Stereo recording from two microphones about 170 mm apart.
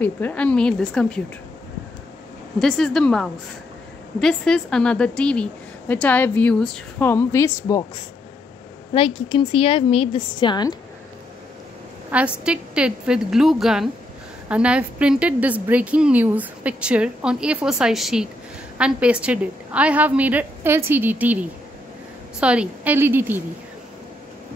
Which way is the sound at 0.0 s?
10° left (ahead or behind).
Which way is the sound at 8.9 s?
30° left (ahead or behind).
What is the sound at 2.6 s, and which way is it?
A woman's voice, 5° left (ahead or behind).